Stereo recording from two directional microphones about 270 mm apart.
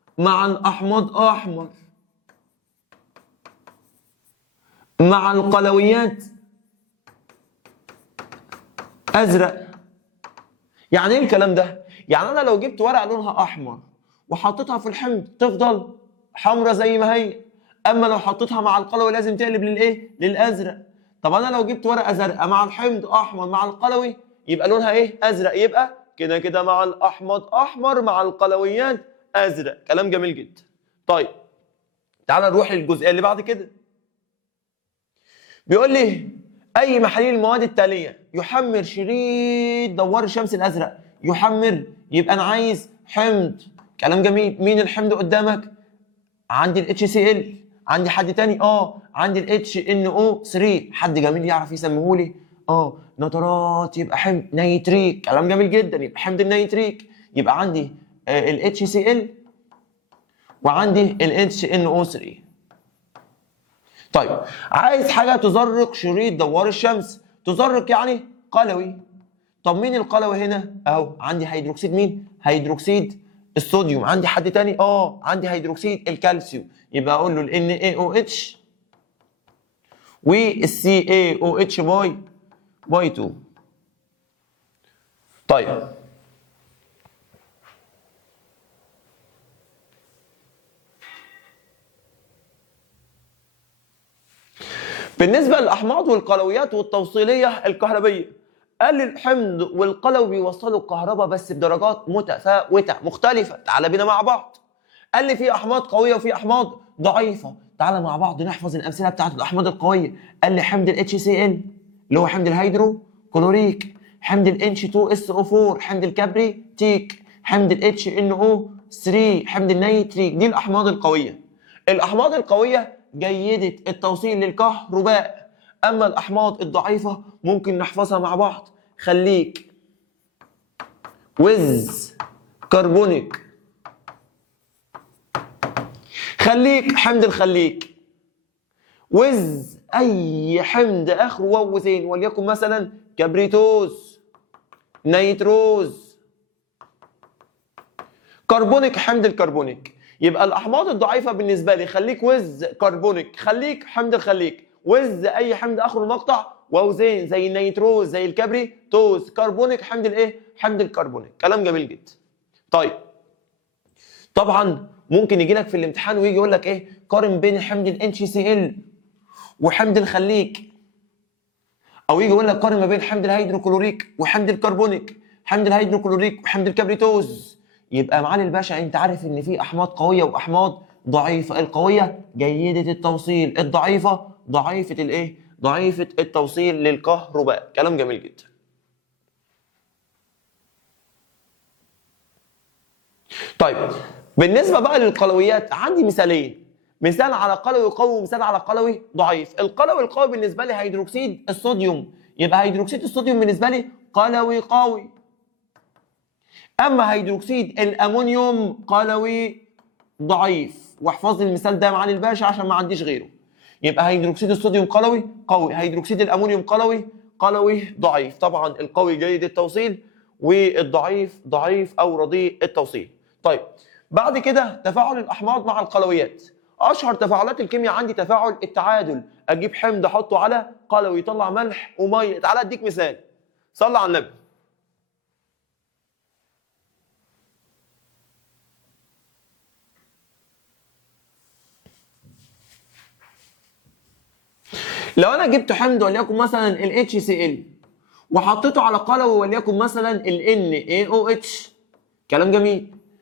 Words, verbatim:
مع الأحماض أحمر، مع القلويات أزرق. يعني إيه الكلام ده؟ يعني أنا لو جبت ورقة لونها أحمر وحطيتها في الحمض تفضل حمرة زي ما هي، أما لو حطيتها مع القلوي لازم تقلب للإيه؟ للأزرق. طب أنا لو جبت ورقة زرقاء مع الحمض أحمر مع القلوي يبقى لونها إيه؟ أزرق. يبقى كده كده مع الأحماض أحمر مع القلويات أزرق. كلام جميل جدا. طيب تعال نروح للجزئية اللي بعد كده. بيقول لي أي محاليل المواد التالية يحمر شريط دوار الشمس الأزرق؟ يحمر، يبقى أنا عايز حمض. كلام جميل. مين الحمض قدامك؟ عندي ال اتش سي ال. عندي حد تاني؟ اه عندي ال اتش ان او ثلاثة. حد جميل يعرف يسميهولي؟ اه نترات، يبقى حمض نيتريك. كلام جميل جدا، يبقى حمض النيتريك. يبقى عندي ال اتش سي ال وعندي ال اتش ان او ثلاثة. طيب عايز حاجه تزرق شريط دوار الشمس. تزرق يعني قلوي. طب مين القلوي هنا؟ اهو عندي هيدروكسيد. مين؟ هيدروكسيد الصوديوم. عندي حد تاني؟ اه عندي هيدروكسيد الكالسيوم. يبقى اقول له ال ان اي او اتش والسي اي او اتش باي باي اتنين. طيب بالنسبه للاحماض والقلويات والتوصيليه الكهربيه، قال لي الحمض والقلوي بيوصلوا الكهرباء بس بدرجات متفاوته مختلفه. تعالى بينا مع بعض. قال لي في احماض قويه وفي احماض ضعيفه. تعالى مع بعض نحفظ الامثله بتاعت الاحماض القويه. قال لي حمض ال اتش سي ال اللي هو حمض الهيدرو كلوريك، حمض ال اتش اتنين اس او اربعة حمض الكبريتيك، حمض ال اتش ان او ثلاثة حمض النيتريك. دي الاحماض القويه. الاحماض القويه جيده التوصيل للكهرباء، اما الاحماض الضعيفه ممكن نحفظها مع بعض. خليك وز كربونيك، خليك حمض الخليك، وز اي حمض اخره واو زين، وليكن مثلا كبريتوز، نيتروز، كربونيك حمض الكربونيك. يبقى الاحماض الضعيفه بالنسبه لي خليك وز كربونيك، خليك حمض الخليك، وز اي حمض اخره المقطع واو زين زي النيتروز زي الكبريتوز، كربونيك حمض الايه؟ حمض الكربونيك. كلام جميل جدا. طيب طبعا ممكن يجي لك في الامتحان ويجي يقول لك ايه؟ قارن بين حمض ال اتش سي ال وحمض الخليك، او يجي يقول لك قارن ما بين حمض الهيدروكلوريك وحمض الكربونيك، حمض الهيدروكلوريك وحمض الكبريتوز. يبقى معالي الباشا انت عارف ان في احماض قويه واحماض ضعيفه. القويه جيده التوصيل، الضعيفه ضعيفه الايه؟ ضعيفه التوصيل للكهرباء. كلام جميل جدا. طيب بالنسبه بقى للقلويات عندي مثالين، مثال على قلوي قوي ومثال على قلوي ضعيف. القلوي القوي بالنسبه لي هيدروكسيد الصوديوم، يبقى هيدروكسيد الصوديوم بالنسبه لي قلوي قوي. اما هيدروكسيد الامونيوم قلوي ضعيف. واحفظ لي المثال ده معالي الباشا عشان ما عنديش غيره. يبقى هيدروكسيد الصوديوم قلوي قوي، هيدروكسيد الامونيوم قلوي قلوي ضعيف. طبعا القوي جيد التوصيل والضعيف ضعيف او رديء التوصيل. طيب بعد كده تفاعل الاحماض مع القلويات. اشهر تفاعلات الكيمياء عندي تفاعل التعادل. اجيب حمض احطه على قلوي يطلع ملح وميه. تعالى اديك مثال، صلى على النبي. لو انا جبت حمض وليكن مثلا ال اتش سي ال وحطيته على قلوي وليكن مثلا ال ان اي او اتش. كلام جميل.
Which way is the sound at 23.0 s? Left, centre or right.
Centre.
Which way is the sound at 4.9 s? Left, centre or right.
Centre.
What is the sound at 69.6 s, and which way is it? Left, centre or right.
A man's voice, centre.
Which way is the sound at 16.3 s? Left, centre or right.
Centre.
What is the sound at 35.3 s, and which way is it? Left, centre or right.
A man's voice, centre.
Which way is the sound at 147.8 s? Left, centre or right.
Centre.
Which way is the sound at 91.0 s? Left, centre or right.
Centre.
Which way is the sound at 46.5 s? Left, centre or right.
Centre.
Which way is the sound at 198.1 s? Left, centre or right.
Centre.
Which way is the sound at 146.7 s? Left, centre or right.
Centre.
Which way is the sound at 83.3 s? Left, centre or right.
Centre.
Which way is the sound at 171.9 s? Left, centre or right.
Centre.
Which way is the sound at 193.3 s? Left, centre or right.
Centre.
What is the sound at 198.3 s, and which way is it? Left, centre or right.
Speech, centre.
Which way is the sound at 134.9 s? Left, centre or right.
Centre.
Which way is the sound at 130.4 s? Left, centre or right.
Centre.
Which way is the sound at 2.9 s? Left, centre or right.
Centre.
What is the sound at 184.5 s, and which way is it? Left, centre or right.
Speech, centre.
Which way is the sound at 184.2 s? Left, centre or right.
Centre.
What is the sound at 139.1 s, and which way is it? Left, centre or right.
A man's voice, centre.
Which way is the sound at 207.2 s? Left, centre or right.
Centre.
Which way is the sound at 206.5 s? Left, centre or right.
Centre.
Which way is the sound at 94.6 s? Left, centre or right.
Centre.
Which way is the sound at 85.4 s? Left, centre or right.
Centre.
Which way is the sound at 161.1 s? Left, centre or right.
Centre.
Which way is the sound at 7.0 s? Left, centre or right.
Centre.